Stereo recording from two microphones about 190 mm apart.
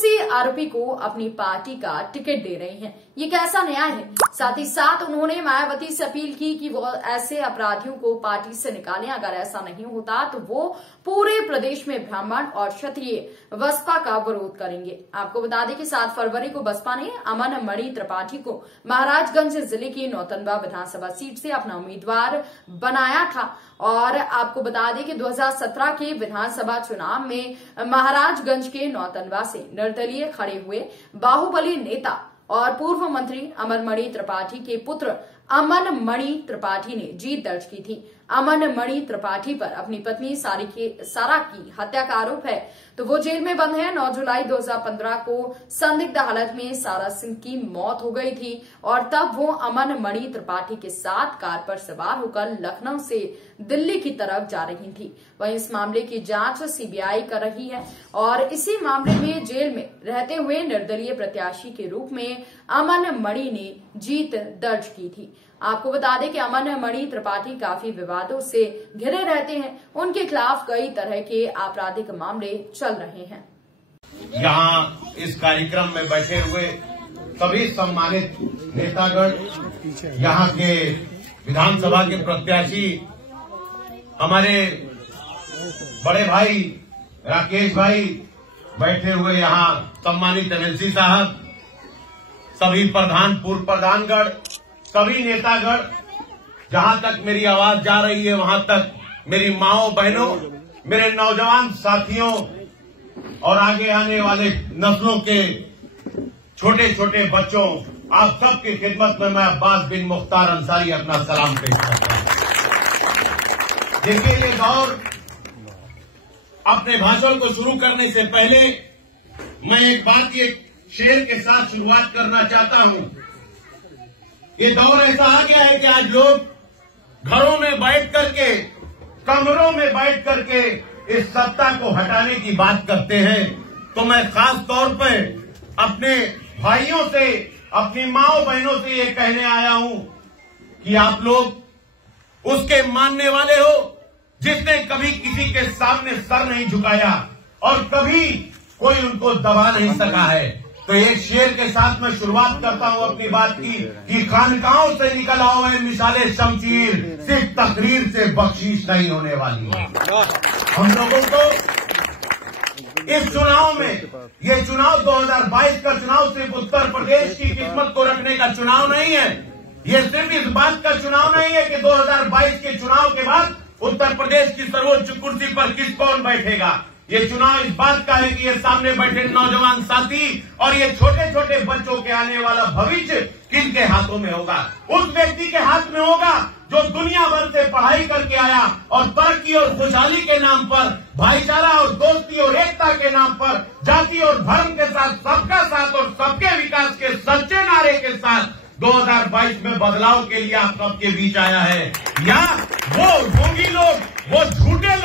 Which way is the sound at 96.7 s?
10° right (ahead or behind).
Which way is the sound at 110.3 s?
15° right (ahead or behind).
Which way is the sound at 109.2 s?
30° right (ahead or behind).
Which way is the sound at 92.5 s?
5° right (ahead or behind).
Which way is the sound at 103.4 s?
15° right (ahead or behind).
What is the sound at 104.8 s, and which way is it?
A man's voice, 25° right (ahead or behind).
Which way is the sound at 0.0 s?
Centre (ahead or behind).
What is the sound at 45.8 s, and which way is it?
A woman's voice, centre (ahead or behind).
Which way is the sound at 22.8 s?
Centre (ahead or behind).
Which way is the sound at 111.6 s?
45° left (ahead or behind).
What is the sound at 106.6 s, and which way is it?
A man's voice, 40° right (ahead or behind).